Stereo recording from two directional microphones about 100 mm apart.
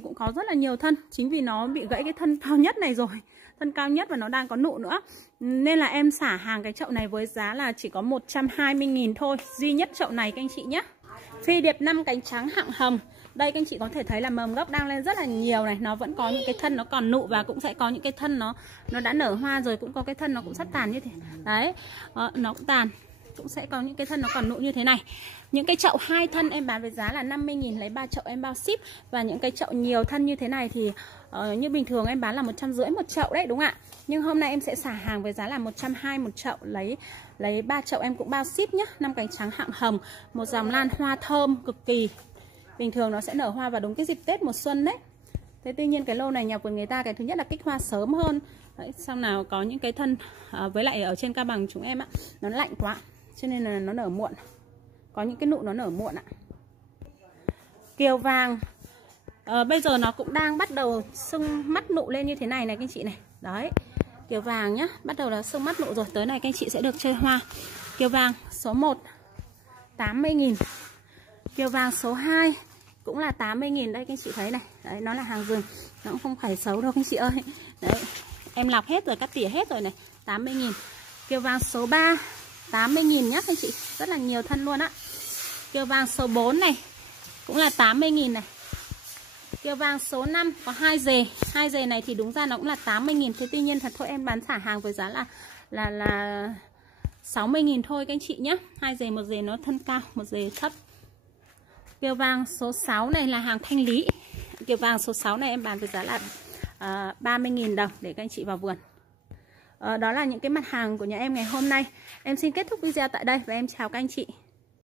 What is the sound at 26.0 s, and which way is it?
A woman's voice, 80° right.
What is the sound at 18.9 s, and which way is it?
Speech, 25° right (ahead or behind).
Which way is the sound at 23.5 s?
30° right (ahead or behind).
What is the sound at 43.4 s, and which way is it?
A woman's voice, 35° right (ahead or behind).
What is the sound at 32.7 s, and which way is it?
Speech, 20° right (ahead or behind).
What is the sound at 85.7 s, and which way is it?
Speech, 35° right (ahead or behind).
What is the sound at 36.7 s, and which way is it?
A woman's voice, 35° right (ahead or behind).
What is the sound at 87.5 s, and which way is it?
Speech, 75° right (ahead or behind).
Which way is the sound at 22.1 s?
90° right.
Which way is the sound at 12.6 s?
65° right (ahead or behind).